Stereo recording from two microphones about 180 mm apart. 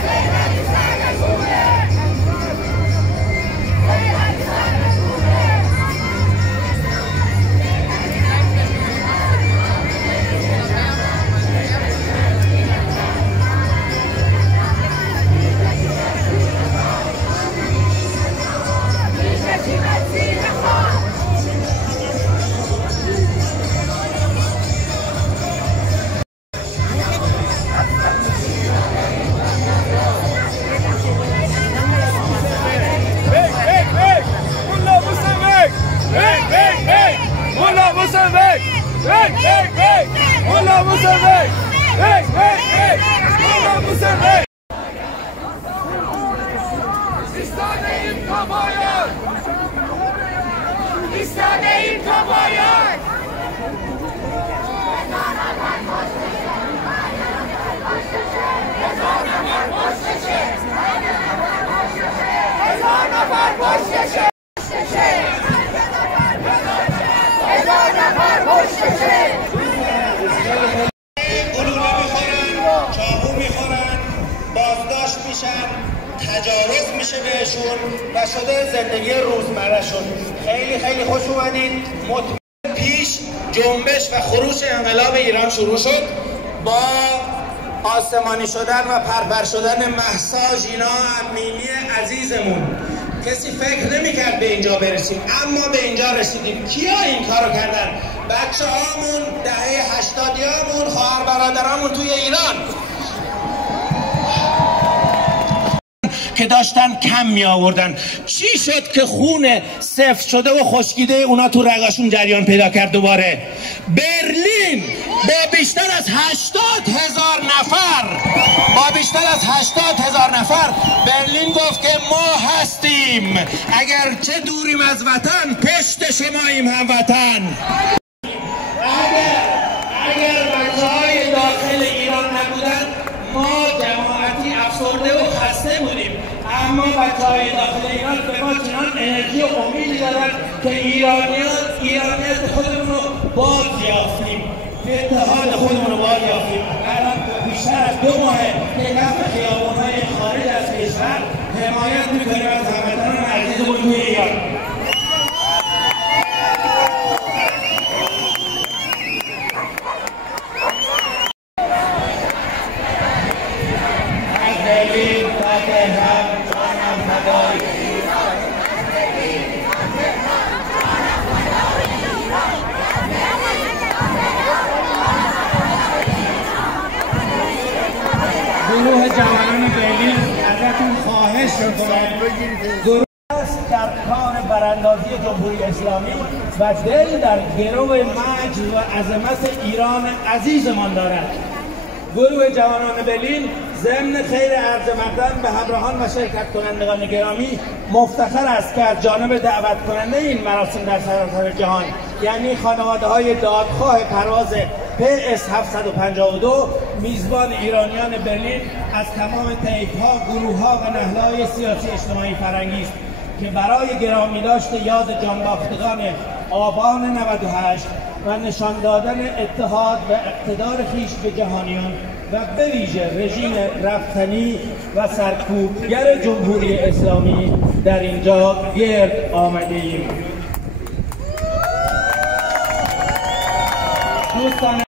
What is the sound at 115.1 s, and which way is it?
Speech, 50° right (ahead or behind).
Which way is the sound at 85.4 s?
30° left (ahead or behind).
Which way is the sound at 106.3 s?
45° right (ahead or behind).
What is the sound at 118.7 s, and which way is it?
A man's voice, 25° right (ahead or behind).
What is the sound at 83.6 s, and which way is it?
A man's voice, 50° left (ahead or behind).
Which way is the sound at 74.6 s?
40° left (ahead or behind).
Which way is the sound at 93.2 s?
90° right.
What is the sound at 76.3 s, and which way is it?
Music, 55° left (ahead or behind).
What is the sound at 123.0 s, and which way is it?
A man's voice, 50° right (ahead or behind).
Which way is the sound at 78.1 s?
15° left (ahead or behind).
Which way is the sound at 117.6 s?
20° right (ahead or behind).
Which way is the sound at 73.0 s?
40° left (ahead or behind).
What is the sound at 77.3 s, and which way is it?
Music, 30° left (ahead or behind).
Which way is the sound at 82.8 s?
55° left (ahead or behind).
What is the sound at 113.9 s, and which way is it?
Speech, 70° right (ahead or behind).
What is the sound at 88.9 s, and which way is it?
A man's voice, 15° right (ahead or behind).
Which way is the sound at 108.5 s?
60° right (ahead or behind).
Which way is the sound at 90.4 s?
60° right (ahead or behind).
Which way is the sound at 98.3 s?
90° right.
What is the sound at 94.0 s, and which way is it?
A man's voice, 85° right.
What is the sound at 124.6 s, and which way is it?
A man's voice, 70° right (ahead or behind).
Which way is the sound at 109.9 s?
55° right (ahead or behind).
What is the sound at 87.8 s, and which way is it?
A man's voice, 5° left (ahead or behind).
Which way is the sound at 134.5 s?
70° left (ahead or behind).